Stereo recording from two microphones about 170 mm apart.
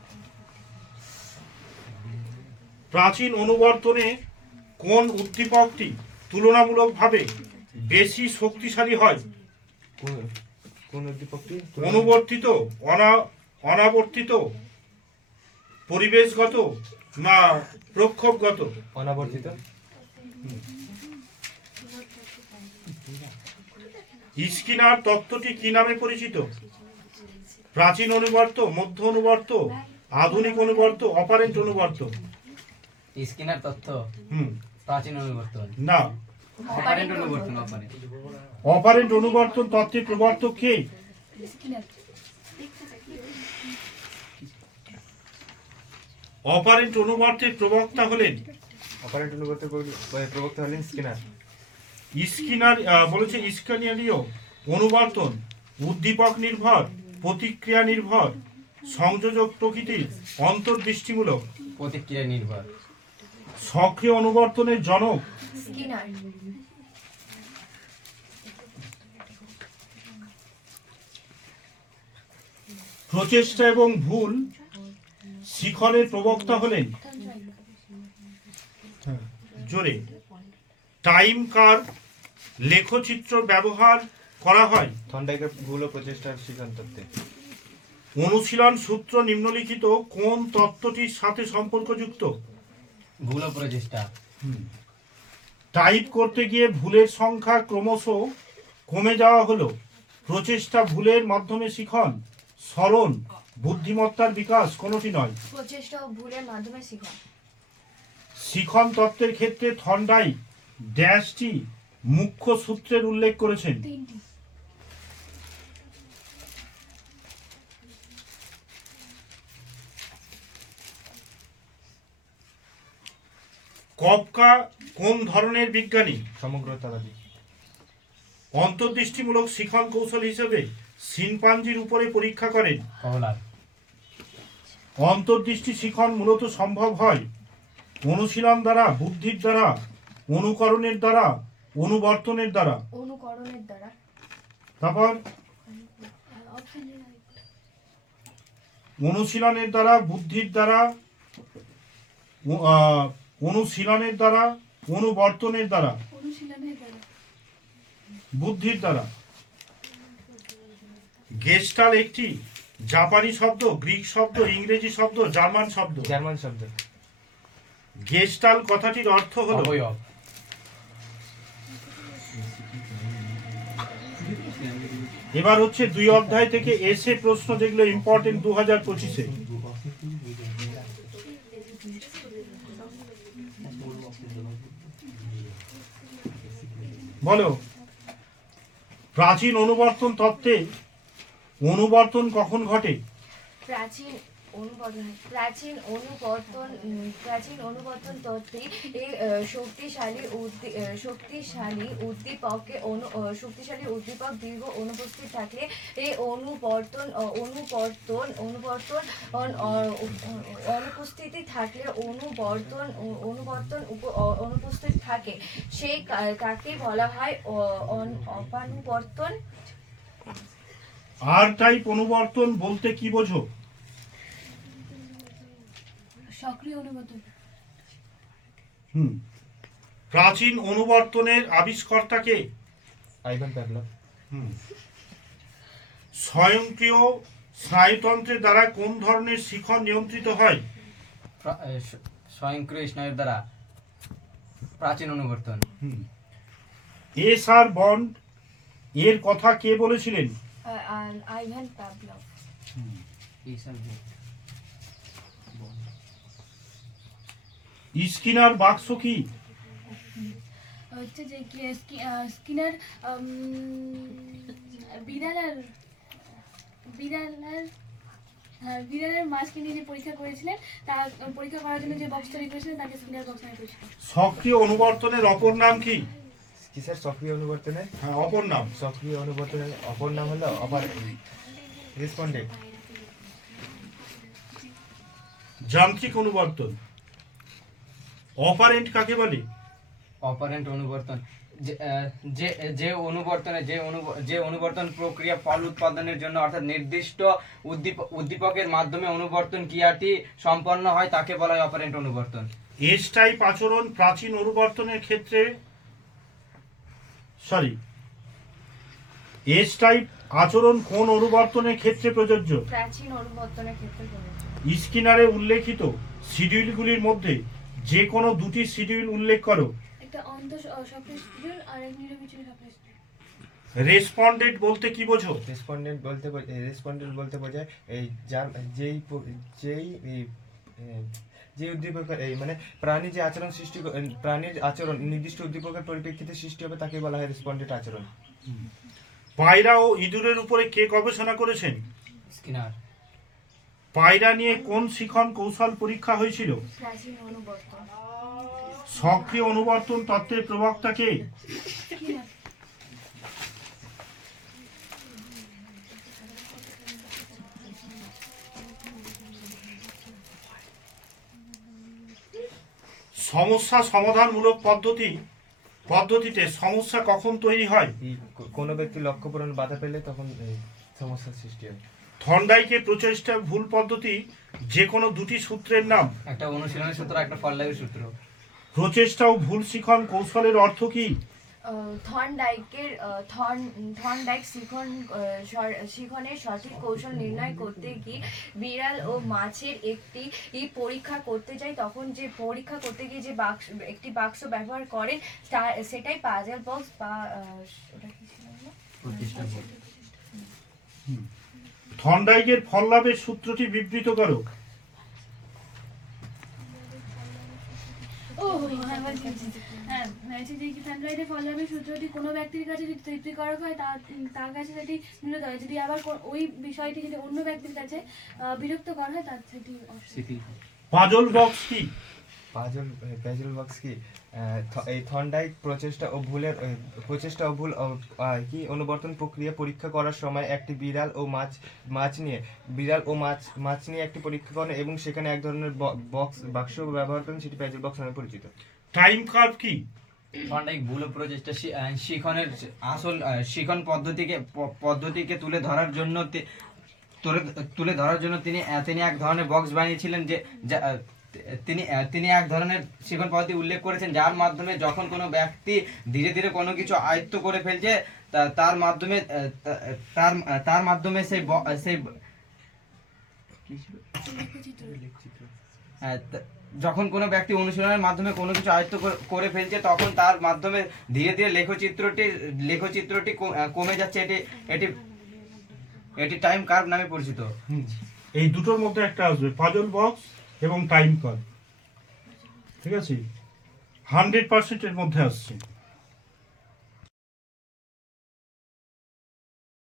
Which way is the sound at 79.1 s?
75° right (ahead or behind).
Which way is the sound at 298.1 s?
30° right (ahead or behind).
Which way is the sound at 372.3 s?
85° right.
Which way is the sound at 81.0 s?
90° right.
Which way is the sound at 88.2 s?
90° right.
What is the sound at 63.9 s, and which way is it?
Speech, 30° left (ahead or behind).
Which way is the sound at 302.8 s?
90° right.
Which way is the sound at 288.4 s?
90° right.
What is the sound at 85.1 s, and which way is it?
Speech, 30° right (ahead or behind).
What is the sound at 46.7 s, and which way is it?
Speech, 90° right.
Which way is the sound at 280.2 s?
40° right (ahead or behind).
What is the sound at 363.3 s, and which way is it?
Speech, 90° right.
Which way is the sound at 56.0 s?
90° right.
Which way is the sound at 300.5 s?
30° right (ahead or behind).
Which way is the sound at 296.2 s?
5° right (ahead or behind).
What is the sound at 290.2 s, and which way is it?
A man's voice, 30° right (ahead or behind).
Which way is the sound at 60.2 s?
65° right (ahead or behind).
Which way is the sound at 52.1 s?
90° right.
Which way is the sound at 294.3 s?
30° right (ahead or behind).